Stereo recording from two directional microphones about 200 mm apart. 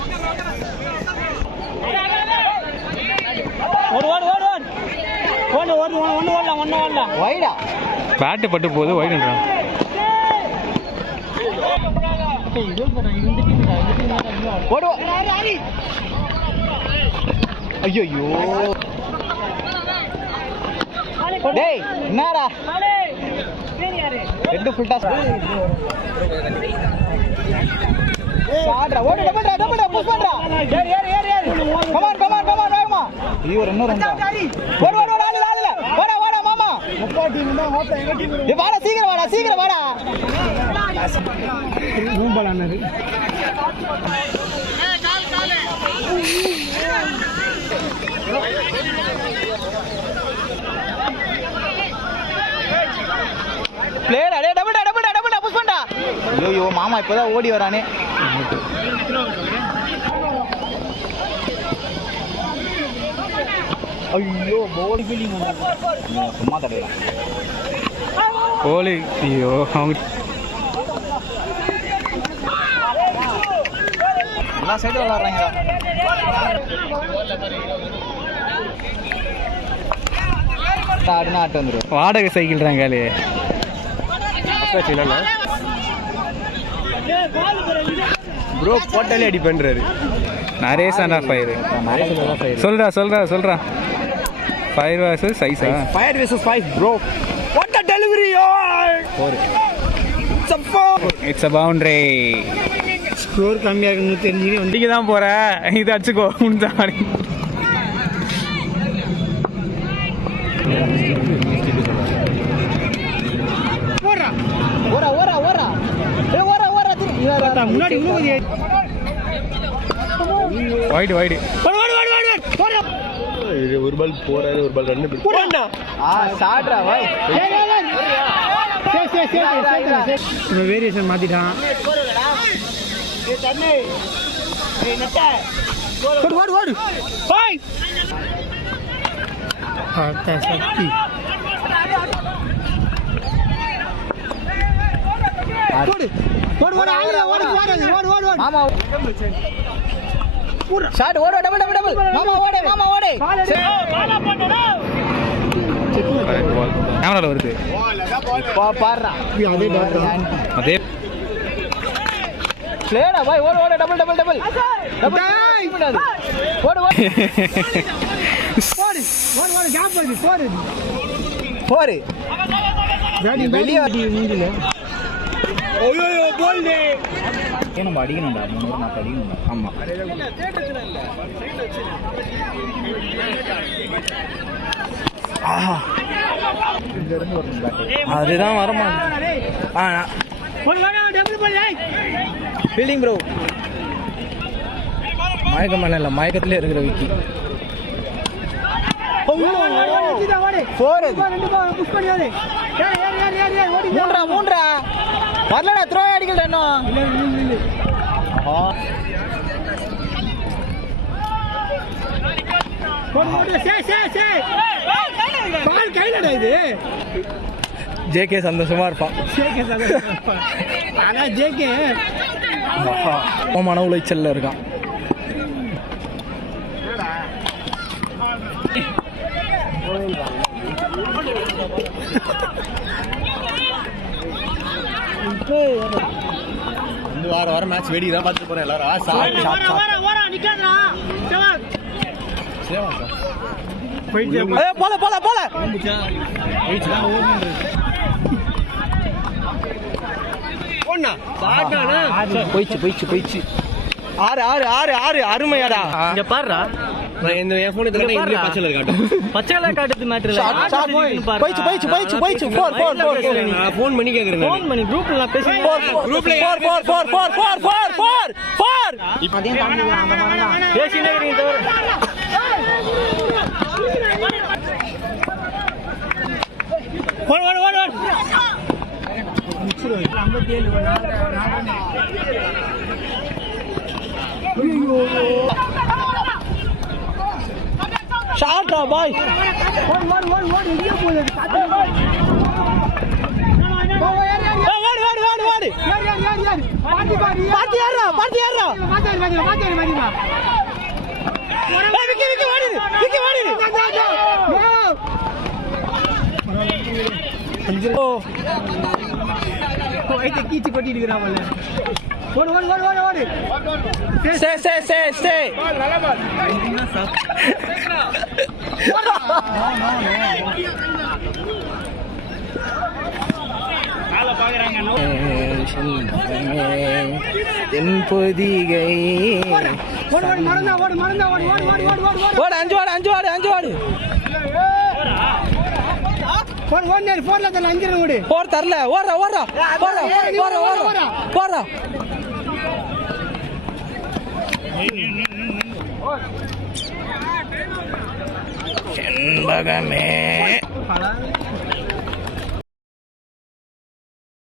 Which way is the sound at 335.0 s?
50° right (ahead or behind).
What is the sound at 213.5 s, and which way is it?
Speech, 65° right (ahead or behind).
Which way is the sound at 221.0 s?
65° right (ahead or behind).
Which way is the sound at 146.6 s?
60° right (ahead or behind).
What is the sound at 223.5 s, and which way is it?
A man's voice, 20° right (ahead or behind).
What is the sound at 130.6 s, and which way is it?
Speech, 60° right (ahead or behind).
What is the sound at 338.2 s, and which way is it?
A man's voice, 30° right (ahead or behind).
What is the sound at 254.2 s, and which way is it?
Speech, 30° right (ahead or behind).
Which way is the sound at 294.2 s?
60° right (ahead or behind).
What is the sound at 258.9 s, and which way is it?
Speech, 20° right (ahead or behind).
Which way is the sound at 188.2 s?
10° right (ahead or behind).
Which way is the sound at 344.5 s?
55° right (ahead or behind).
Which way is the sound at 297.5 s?
40° right (ahead or behind).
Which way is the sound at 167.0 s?
20° left (ahead or behind).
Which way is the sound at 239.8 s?
65° right (ahead or behind).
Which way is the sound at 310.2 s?
60° right (ahead or behind).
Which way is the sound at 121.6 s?
60° right (ahead or behind).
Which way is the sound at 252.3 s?
25° right (ahead or behind).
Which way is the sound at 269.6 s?
60° right (ahead or behind).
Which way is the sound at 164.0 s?
50° left (ahead or behind).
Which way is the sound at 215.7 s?
65° right (ahead or behind).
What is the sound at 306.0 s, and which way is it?
Run, 35° right (ahead or behind).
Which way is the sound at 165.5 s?
60° right (ahead or behind).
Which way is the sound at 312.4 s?
45° right (ahead or behind).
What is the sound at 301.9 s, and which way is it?
Speech, 35° right (ahead or behind).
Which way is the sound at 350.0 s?
15° right (ahead or behind).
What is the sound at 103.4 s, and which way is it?
Speech, 40° right (ahead or behind).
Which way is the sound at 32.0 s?
35° left (ahead or behind).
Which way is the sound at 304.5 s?
65° right (ahead or behind).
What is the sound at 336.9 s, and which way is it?
A man's voice, 55° right (ahead or behind).